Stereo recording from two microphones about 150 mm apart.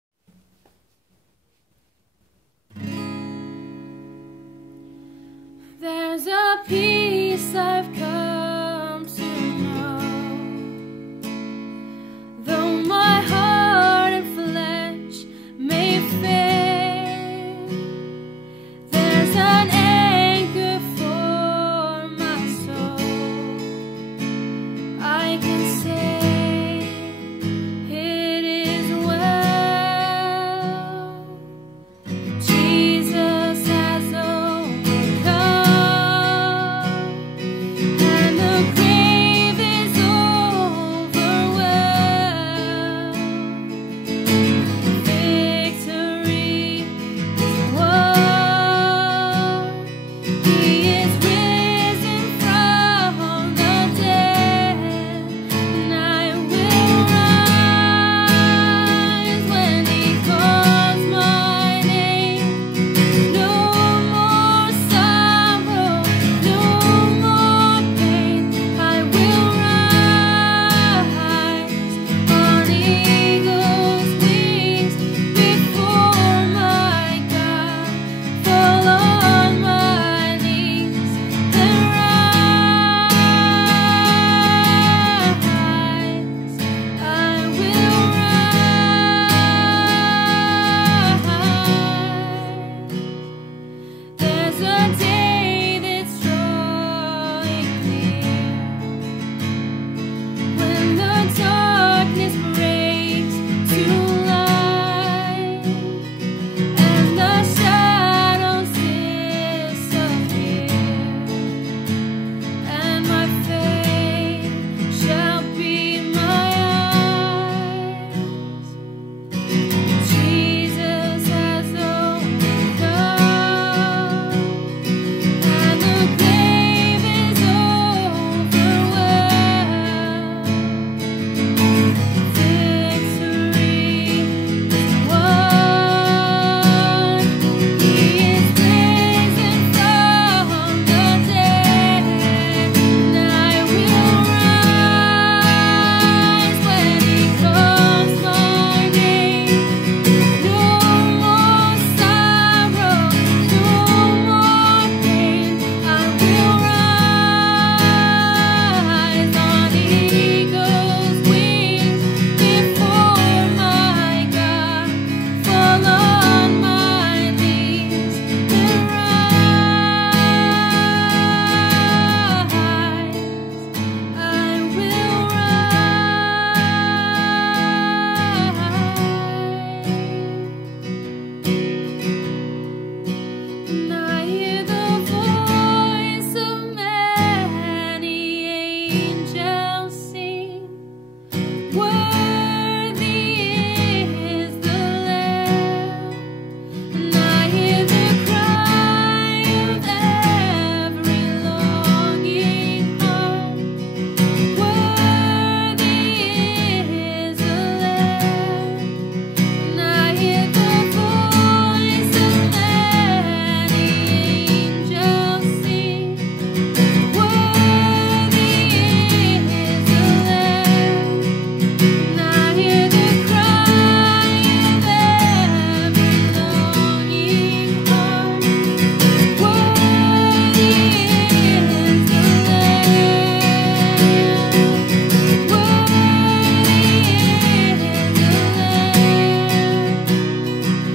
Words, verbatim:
There's a peace I've come to know, though my heart and flesh may fail. There's an anchor for my soul. I can say it is well. Jesus has overcome, and the grave is overwhelmed. Victory is won. He is risen from the dead, and I will rise when He calls my name. No more sorrow, no more pain. I will rise on eagle's wings before my God, fall on my knees and rise. I will rise. There's a day that's drawing near, when the darkness breaks to light, and the shadows disappear, and my faith shall be my eyes. Jesus has overcome, and the grave is overwhelmed. Victory is won. He is risen from the dead, and I will rise when He calls my name. No more sorrow, no more pain. I will rise on eagle's wings before my God, fall on my knees and rise. I will rise. And I hear the voice of many angels sing, worthy is the Lamb. And I hear the cry of every longing heart, worthy is the Lamb. And I hear the voice of many angels sing, worthy is the Lamb. And I hear the cry of every longing heart, worthy is the Lamb, worthy is the Lamb.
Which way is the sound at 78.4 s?
30° right (ahead or behind).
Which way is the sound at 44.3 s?
25° right (ahead or behind).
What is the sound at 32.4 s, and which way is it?
Music, 35° right (ahead or behind).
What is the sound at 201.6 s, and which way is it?
Music, 30° right (ahead or behind).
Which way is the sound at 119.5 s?
30° right (ahead or behind).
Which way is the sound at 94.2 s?
35° right (ahead or behind).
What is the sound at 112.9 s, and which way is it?
Music, 30° right (ahead or behind).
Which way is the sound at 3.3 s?
65° right (ahead or behind).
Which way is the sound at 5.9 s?
40° right (ahead or behind).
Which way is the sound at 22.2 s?
30° right (ahead or behind).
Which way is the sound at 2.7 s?
30° right (ahead or behind).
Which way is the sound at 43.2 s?
25° right (ahead or behind).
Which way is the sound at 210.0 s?
30° right (ahead or behind).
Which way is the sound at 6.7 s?
35° right (ahead or behind).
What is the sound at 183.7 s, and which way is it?
Music, 30° right (ahead or behind).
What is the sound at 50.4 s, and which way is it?
Music, 30° right (ahead or behind).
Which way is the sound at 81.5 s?
35° right (ahead or behind).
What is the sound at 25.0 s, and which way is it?
Music, 35° right (ahead or behind).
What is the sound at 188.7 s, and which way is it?
Music, 30° right (ahead or behind).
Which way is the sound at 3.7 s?
40° right (ahead or behind).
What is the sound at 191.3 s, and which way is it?
Music, 30° right (ahead or behind).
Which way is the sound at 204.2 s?
30° right (ahead or behind).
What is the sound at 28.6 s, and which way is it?
Music, 40° right (ahead or behind).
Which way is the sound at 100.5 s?
30° right (ahead or behind).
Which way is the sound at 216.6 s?
25° right (ahead or behind).